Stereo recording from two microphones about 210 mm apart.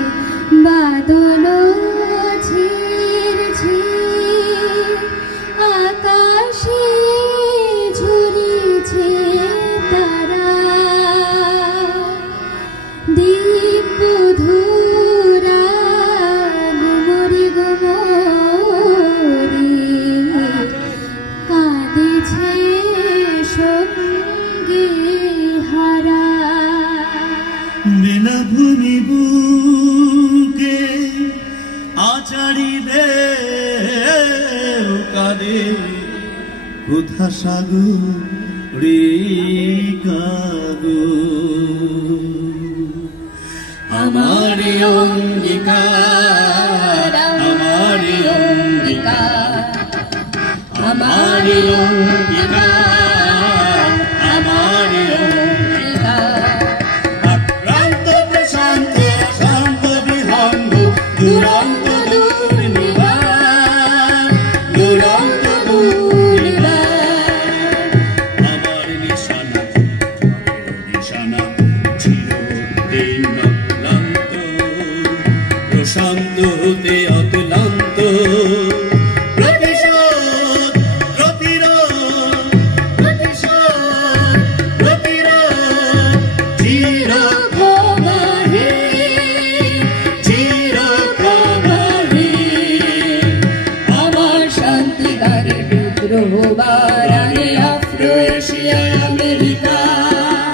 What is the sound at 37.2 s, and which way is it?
Music, 40° left (ahead or behind).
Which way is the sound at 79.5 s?
70° left (ahead or behind).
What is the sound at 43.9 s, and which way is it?
Mantra, 45° left (ahead or behind).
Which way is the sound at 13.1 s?
40° left (ahead or behind).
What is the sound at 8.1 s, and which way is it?
Music, 40° left (ahead or behind).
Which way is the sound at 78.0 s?
45° left (ahead or behind).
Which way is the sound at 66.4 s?
45° left (ahead or behind).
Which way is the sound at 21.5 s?
40° left (ahead or behind).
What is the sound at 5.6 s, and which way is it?
Female singing, 40° left (ahead or behind).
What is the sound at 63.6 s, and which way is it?
Music, 65° left (ahead or behind).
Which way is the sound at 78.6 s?
45° left (ahead or behind).